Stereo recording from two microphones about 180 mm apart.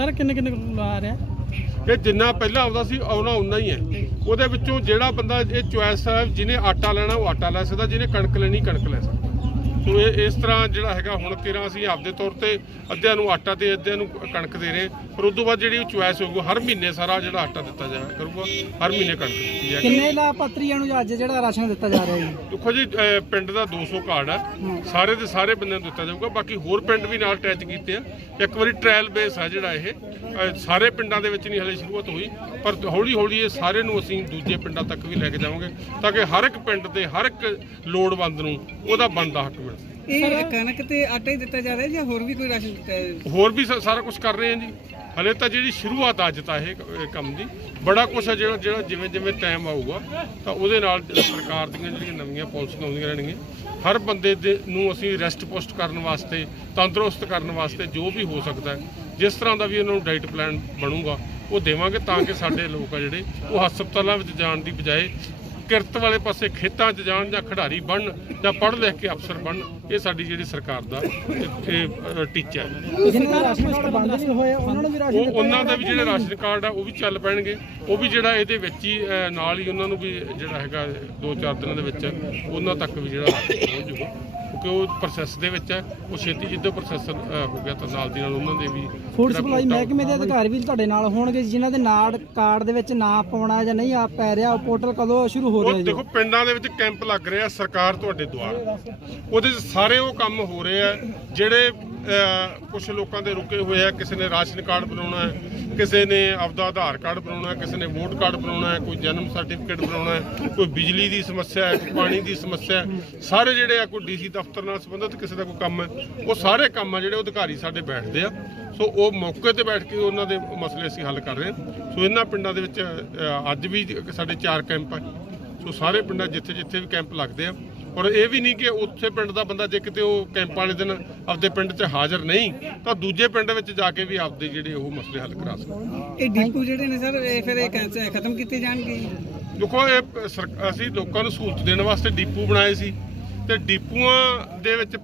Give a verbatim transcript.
Sir ਕਿੰਨੇ ਕਿੰਨੇ kilo ਆ ਰਿਹਾ ਇਹ ਜਿੰਨਾ ਪਹਿਲਾਂ ਆਉਂਦਾ ਸੀ ਆਉਣਾ ਉਨਾ ਹੀ ਹੈ। ਉਹਦੇ ਵਿੱਚੋਂ ਜਿਹੜਾ ਬੰਦਾ ਇਹ ਚੁਆਇਸ ਹੈ ਜਿਹਨੇ ਆਟਾ ਲੈਣਾ ਉਹ ਆਟਾ ਲੈ ਸਕਦਾ, ਜਿਹਨੇ ਕਣਕ ਲੈਣੀ ਕਣਕ ਲੈ ਸਕਦਾ। ਸੋ ਇਹ ਇਸ ਤਰ੍ਹਾਂ ਜਿਹੜਾ ਹੈਗਾ ਹੁਣ ਕਿਰਾਂ ਅਸੀਂ ਆਪਦੇ ਤੌਰ ਤੇ ਅੱਧਿਆਂ ਨੂੰ ਆਟਾ ਤੇ ਅੱਧਿਆਂ ਨੂੰ ਕਣਕ ਦੇ ਰਹੇ, ਪਰ ਉਸ ਤੋਂ ਬਾਅਦ ਜਿਹੜੀ ਚੁਆਇਸ ਹੋਊਗੀ ਹਰ ਮਹੀਨੇ ਸਾਰਾ ਜਿਹੜਾ ਆਟਾ ਦਿੱਤਾ ਜਾਇਆ ਕਰੂਗਾ, ਹਰ ਮਹੀਨੇ ਕਣਕ ਦਿੱਤੀ ਜਾਏਗੀ। ਕਿੰਨੇ ਲਾਭਪਾਤਰੀਆਂ ਨੂੰ ਅੱਜ ਜਿਹੜਾ ਰਾਸ਼ਨ ਦਿੱਤਾ ਜਾ ਰਿਹਾ ਹੈ? ਦੇਖੋ ਜੀ ਪਿੰਡ ਦਾ ਦੋ ਸੌ ਕਾਰਡ ਹੈ, ਸਾਰੇ ਦੇ ਸਾਰੇ ਬੰਦਿਆਂ ਨੂੰ ਦਿੱਤਾ ਜਾਊਗਾ। ਬਾਕੀ ਹੋਰ ਪਿੰਡ ਵੀ ਨਾਲ ਅਟੈਚ ਕੀਤੇ ਆ। ਇੱਕ ਵਾਰੀ ਟ੍ਰਾਇਲ ਬੇਸ ਹੈ ਜਿਹੜਾ ਇਹ ਸਾਰੇ ਪਿੰਡਾਂ ਦੇ ਵਿੱਚ ਨਹੀਂ ਹਲੇ ਸ਼ੁਰੂਆਤ ਹੋਈ, ਪਰ ਹੌਲੀ ਹੌਲੀ ਇਹ ਸਾਰੇ ਨੂੰ ਅਸੀਂ ਦੂਜੇ ਪਿੰਡਾਂ ਤੱਕ ਵੀ ਲੈ ਕੇ ਜਾਵਾਂਗੇ ਤਾਂ ਕਿ ਹਰ ਇੱਕ ਪਿੰਡ ਦੇ ਹਰ ਇੱਕ ਲੋੜਵੰਦ ਨੂੰ ਉਹਦਾ ਬਣਦਾ ਹੱਕ ਮਿਲੇ। ਇਹ ਕਣਕ ਤੇ ਆਟਾ ਹੀ ਦਿੱਤਾ ਜਾ ਰਿਹਾ ਜਾਂ ਹੋਰ ਵੀ ਕੋਈ ਰਾਸ਼ਨ ਦਿੱਤਾ? ਹੋਰ ਵੀ ਸਾਰਾ ਕੁਝ ਕਰ ਰਹੇ ਹਾਂ ਜੀ। ਹਲੇ ਤਾਂ ਜਿਹੜੀ ਸ਼ੁਰੂਆਤ ਅੱਜ ਤਾਂ ਇਹ ਕੰਮ ਦੀ ਬੜਾ ਕੁਛ ਹੈ ਜਿਹੜਾ ਜਿਹੜਾ ਜਿਵੇਂ ਜਿਵੇਂ ਟਾਈਮ ਆਊਗਾ ਤਾਂ ਉਹਦੇ ਨਾਲ ਸਰਕਾਰ ਦੀਆਂ ਜਿਹੜੀਆਂ ਨਵੀਆਂ ਪਾਲਿਸੀਆਂ ਆਉਂਦੀਆਂ ਰਹਿਣਗੀਆਂ। ਹਰ ਬੰਦੇ ਦੇ ਨੂੰ ਅਸੀਂ ਰੈਸਟ ਪੋਸਟ ਕਰਨ ਵਾਸਤੇ, ਤੰਦਰੁਸਤ ਕਰਨ ਵਾਸਤੇ ਜੋ ਵੀ ਹੋ ਸਕਦਾ ਜਿਸ ਤਰ੍ਹਾਂ ਦਾ ਵੀ ਉਹਨਾਂ ਨੂੰ ਡਾਈਟ ਪਲਾਨ ਬਣੂਗਾ ਉਹ ਦੇਵਾਂਗੇ ਤਾਂ ਕਿ ਸਾਡੇ ਲੋਕ ਆ ਜਿਹੜੇ ਉਹ ਹਸਪਤਾਲਾਂ ਵਿੱਚ ਜਾਣ ਦੀ ਬਜਾਏ ਕਿਰਤ ਵਾਲੇ ਪਾਸੇ ਖੇਤਾਂ 'ਚ ਜਾਣ ਜਾਂ ਖਿਡਾਰੀ ਬਣਨ ਜਾਂ ਪੜ੍ਹ ਲਿਖ ਕੇ ਅਫਸਰ ਬਣਨ। ਇਹ ਸਾਡੀ ਜਿਹੜੀ ਸਰਕਾਰ ਦਾ ਟੀਚਾ ਹੈ। ਉਹਨਾਂ ਦਾ ਵੀ ਜਿਹੜੇ ਰਾਸ਼ਨ ਕਾਰਡ ਆ ਉਹ ਵੀ ਚੱਲ ਪੈਣਗੇ। ਉਹ ਵੀ ਜਿਹੜਾ ਇਹਦੇ ਵਿੱਚ ਹੀ ਨਾਲ ਹੀ ਉਹਨਾਂ ਨੂੰ ਵੀ ਜਿਹੜਾ ਹੈਗਾ ਦੋ ਚਾਰ ਦਿਨਾਂ ਦੇ ਵਿੱਚ ਉਹਨਾਂ ਤੱਕ ਵੀ ਜਿਹੜਾ ਪਹੁੰਚ ਜੂਗਾ, ਕਿਉਂਕਿ ਉਹ ਪ੍ਰੋਸੈਸ ਦੇ ਵਿੱਚ ਹੈ। ਉਹ ਛੇਤੀ ਜਿੱਦਾਂ ਪ੍ਰੋਸੈਸ ਹੋ ਗਿਆ ਤਾਂ ਨਾਲ ਦੀ ਨਾਲ ਉਹਨਾਂ ਦੇ ਵੀ ਫੂਡ ਸਪਲਾਈ ਮਹਿਕਮੇ ਦੇ ਅਧਿਕਾਰੀ ਵੀ ਤੁਹਾਡੇ ਨਾਲ ਹੋਣਗੇ ਜਿਨ੍ਹਾਂ ਦੇ ਨਾਲ ਕਾਰਡ ਦੇ ਵਿੱਚ ਨਾਂ ਪਾਉਣਾ ਜਾਂ ਨਹੀਂ ਆ ਪੈ ਰਿਹਾ। ਪੋਰਟਲ ਕਦੋਂ ਸ਼ੁਰੂ ਹੋ ਰਿਹਾ? ਦੇਖੋ ਪਿੰਡਾਂ ਦੇ ਵਿੱਚ ਕੈਂਪ ਲੱਗ ਰਿਹਾ ਸਰਕਾਰ ਤੁਹਾਡੇ ਦੁਆਰਾ, ਉਹਦੇ 'ਚ ਸਾਰੇ ਉਹ ਕੰਮ ਹੋ ਰਹੇ ਆ ਜਿਹੜੇ ਕੁਛ ਲੋਕਾਂ ਦੇ ਰੁਕੇ ਹੋਏ ਆ। ਕਿਸੇ ਨੇ ਰਾਸ਼ਨ ਕਾਰਡ ਬਣਾਉਣਾ ਹੈ, ਕਿਸੇ ਨੇ ਆਪਦਾ ਆਧਾਰ ਕਾਰਡ ਬਣਾਉਣਾ ਹੈ, ਕਿਸੇ ਨੇ ਵੋਟ ਕਾਰਡ ਬਣਾਉਣਾ ਹੈ, ਕੋਈ ਜਨਮ ਸਰਟੀਫਿਕੇਟ ਬਣਾਉਣਾ ਹੈ, ਕੋਈ ਬਿਜਲੀ ਦੀ ਸਮੱਸਿਆ ਹੈ, ਕੋਈ ਪਾਣੀ ਦੀ ਸਮੱਸਿਆ ਹੈ। ਸਾਰੇ ਜਿਹੜੇ ਆ ਕੋਈ ਡੀ ਸੀ ਦਫ਼ਤਰ ਨਾਲ ਸੰਬੰਧਿਤ ਕਿਸੇ ਦਾ ਕੋਈ ਕੰਮ ਹੈ, ਉਹ ਸਾਰੇ ਕੰਮ ਆ ਜਿਹੜੇ ਉਹ ਅਧਿਕਾਰੀ ਸਾਡੇ ਬੈਠਦੇ ਆ। ਸੋ ਉਹ ਮੌਕੇ ਤੇ ਬੈਠ ਕੇ ਉਹਨਾਂ ਦੇ ਮਸਲੇ ਅਸੀਂ ਹੱਲ ਕਰ ਰਹੇ ਹਾਂ। ਸੋ ਇਹਨਾਂ ਪਿੰਡਾਂ ਦੇ ਵਿੱਚ ਅੱਜ ਵੀ ਸਾਡੇ ਚਾਰ ਕੈਂਪ ਹੈ। ਸੋ ਸਾਰੇ ਪਿੰਡਾਂ ਜਿੱਥੇ ਜਿੱਥੇ ਵੀ ਕੈਂਪ ਲੱਗਦੇ ਆ, ਔਰ ਇਹ ਵੀ ਨਹੀਂ ਕਿ ਉੱਥੇ ਪਿੰਡ ਦਾ ਬੰਦਾ ਜੇ ਕਿਤੇ ਉਹ ਕੈਂਪ ਵਾਲੇ ਦਿਨ ਆਪਦੇ ਪਿੰਡ 'ਚ ਹਾਜ਼ਰ ਨਹੀਂ ਤਾਂ ਦੂਜੇ ਪਿੰਡ ਵਿੱਚ ਜਾ ਕੇ ਵੀ ਆਪਦੇ ਜਿਹੜੇ ਉਹ ਮਸਲੇ ਹੱਲ ਕਰਾ ਸਕਦਾ। ਇਹ ਡਿਪੂ ਜਿਹੜੇ ਨੇ ਸਰ ਇਹ ਫਿਰ ਇਹ ਖਤਮ ਕੀਤੇ ਜਾਣਗੇ? ਦੇਖੋ ਇਹ ਅਸੀਂ ਲੋਕਾਂ ਨੂੰ ਸਹੂਲਤ ਦੇਣ ਵਾਸਤੇ ਡਿਪੂ ਬਣਾਏ ਸੀ ਤੇ ਡਿਪੂਆਂ ਦੇ ਵਿੱਚ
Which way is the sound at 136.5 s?
50° left (ahead or behind).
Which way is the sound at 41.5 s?
50° left (ahead or behind).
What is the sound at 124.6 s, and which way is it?
Speech, 10° left (ahead or behind).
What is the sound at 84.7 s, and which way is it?
Speech, 15° left (ahead or behind).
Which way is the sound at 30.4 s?
10° left (ahead or behind).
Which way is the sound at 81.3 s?
15° left (ahead or behind).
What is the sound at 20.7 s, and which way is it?
A man's voice, 40° right (ahead or behind).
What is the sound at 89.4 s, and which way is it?
Speech, 40° right (ahead or behind).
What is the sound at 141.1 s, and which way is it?
Speech, 10° left (ahead or behind).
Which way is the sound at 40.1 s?
50° left (ahead or behind).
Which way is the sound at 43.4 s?
10° left (ahead or behind).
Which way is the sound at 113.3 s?
10° left (ahead or behind).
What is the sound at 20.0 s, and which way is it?
Speech, 40° right (ahead or behind).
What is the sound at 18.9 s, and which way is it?
Speech, 70° left (ahead or behind).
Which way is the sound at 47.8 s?
5° left (ahead or behind).